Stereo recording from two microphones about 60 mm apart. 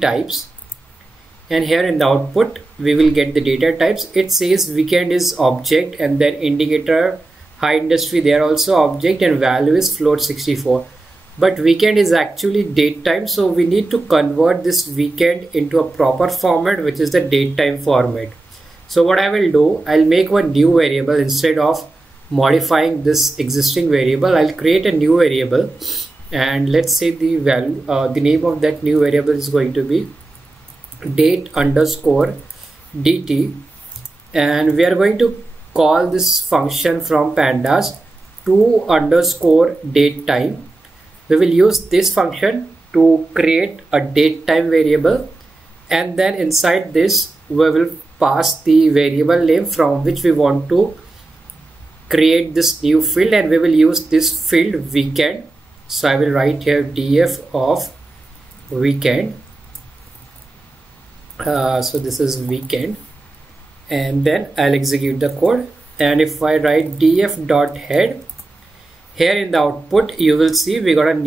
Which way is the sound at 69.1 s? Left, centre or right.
Centre.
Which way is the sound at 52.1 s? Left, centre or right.
Centre.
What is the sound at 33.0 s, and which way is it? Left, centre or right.
Speech, centre.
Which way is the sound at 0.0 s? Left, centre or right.
Centre.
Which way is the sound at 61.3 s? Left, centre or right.
Centre.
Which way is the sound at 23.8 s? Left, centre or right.
Centre.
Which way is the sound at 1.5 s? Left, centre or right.
Centre.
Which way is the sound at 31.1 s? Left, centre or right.
Centre.